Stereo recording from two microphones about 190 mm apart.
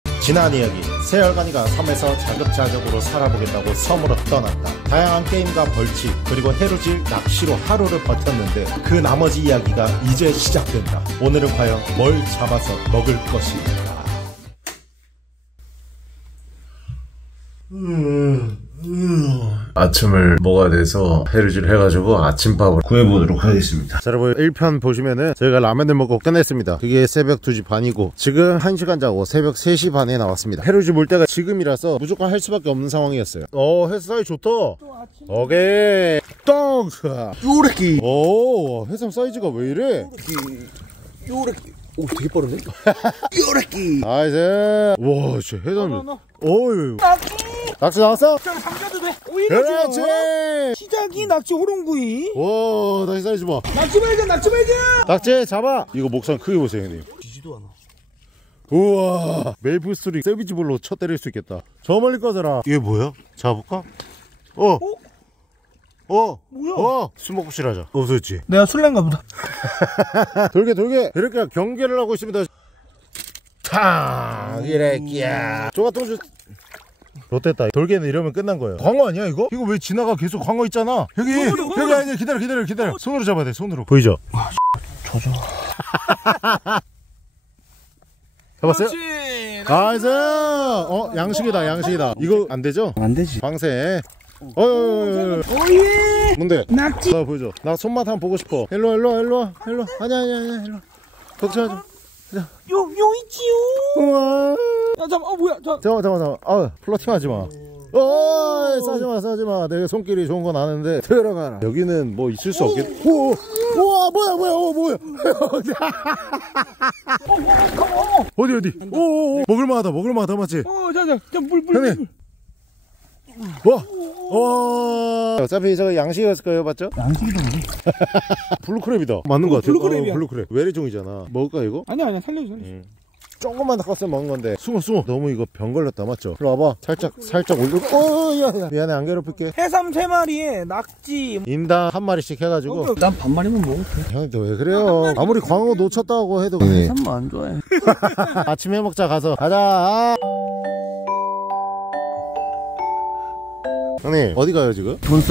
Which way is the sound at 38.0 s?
Centre (ahead or behind).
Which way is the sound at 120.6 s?
60° left (ahead or behind).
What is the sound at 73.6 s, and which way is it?
Speech, 5° right (ahead or behind).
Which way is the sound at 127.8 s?
45° right (ahead or behind).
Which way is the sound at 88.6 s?
15° left (ahead or behind).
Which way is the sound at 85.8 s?
10° left (ahead or behind).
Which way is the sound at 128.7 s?
5° right (ahead or behind).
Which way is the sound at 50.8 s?
25° left (ahead or behind).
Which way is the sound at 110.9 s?
5° right (ahead or behind).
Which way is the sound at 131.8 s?
30° right (ahead or behind).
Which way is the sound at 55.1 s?
5° left (ahead or behind).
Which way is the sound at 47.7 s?
10° left (ahead or behind).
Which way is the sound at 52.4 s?
Centre (ahead or behind).